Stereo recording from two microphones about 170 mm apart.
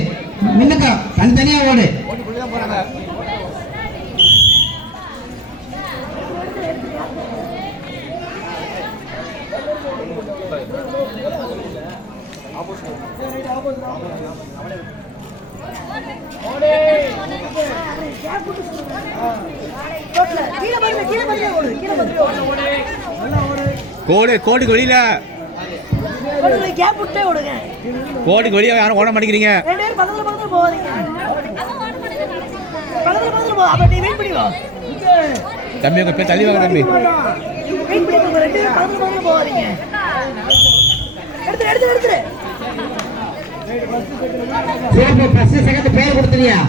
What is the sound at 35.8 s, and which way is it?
A man's voice, 90° right.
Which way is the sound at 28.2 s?
90° right.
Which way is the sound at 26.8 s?
35° right (ahead or behind).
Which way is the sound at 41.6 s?
55° right (ahead or behind).